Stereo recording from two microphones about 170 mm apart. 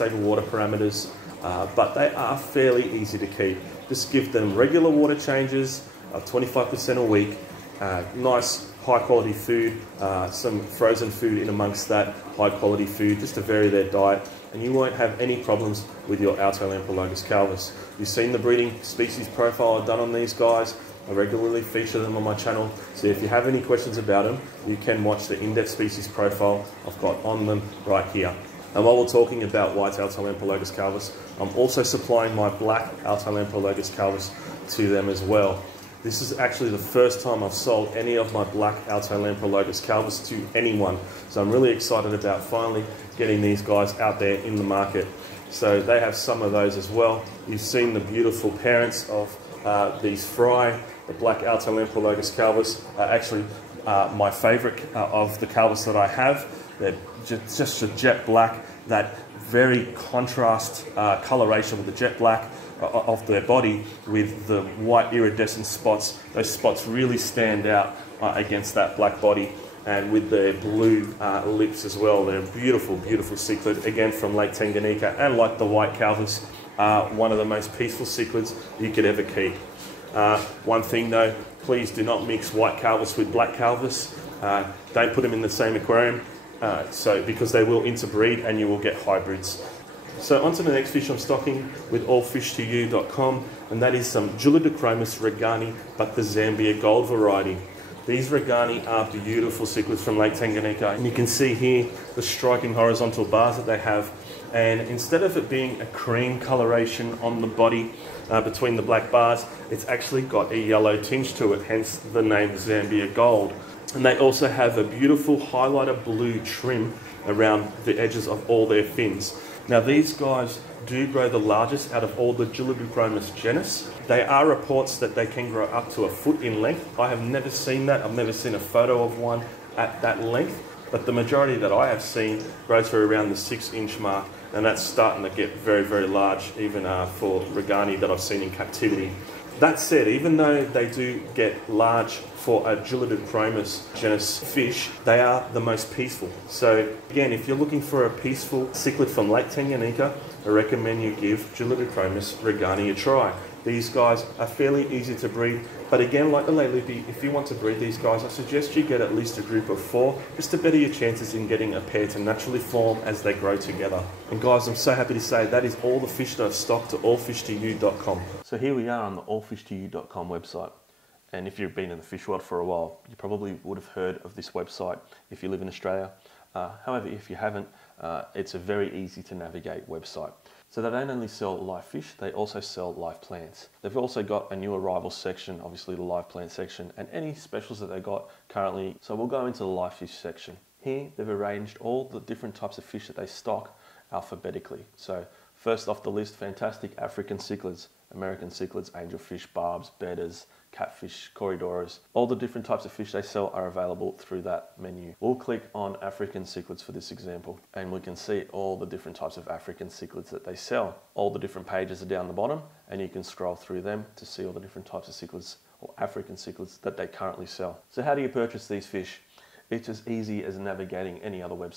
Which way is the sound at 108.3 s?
5° left (ahead or behind).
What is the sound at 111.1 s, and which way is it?
Speech, centre (ahead or behind).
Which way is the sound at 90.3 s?
10° left (ahead or behind).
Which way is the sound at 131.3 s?
15° left (ahead or behind).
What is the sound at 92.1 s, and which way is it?
A man's voice, 15° left (ahead or behind).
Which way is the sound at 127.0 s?
10° left (ahead or behind).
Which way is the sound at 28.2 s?
20° left (ahead or behind).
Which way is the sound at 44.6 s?
20° left (ahead or behind).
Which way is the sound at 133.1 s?
15° left (ahead or behind).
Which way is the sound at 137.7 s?
20° left (ahead or behind).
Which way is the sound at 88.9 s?
10° left (ahead or behind).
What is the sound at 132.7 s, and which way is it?
Speech, 15° left (ahead or behind).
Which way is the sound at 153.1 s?
20° left (ahead or behind).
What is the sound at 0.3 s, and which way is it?
Speech, 20° left (ahead or behind).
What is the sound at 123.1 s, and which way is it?
Speech, 10° left (ahead or behind).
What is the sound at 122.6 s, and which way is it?
Speech, 30° left (ahead or behind).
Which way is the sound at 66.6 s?
15° left (ahead or behind).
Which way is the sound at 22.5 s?
20° left (ahead or behind).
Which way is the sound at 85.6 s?
10° left (ahead or behind).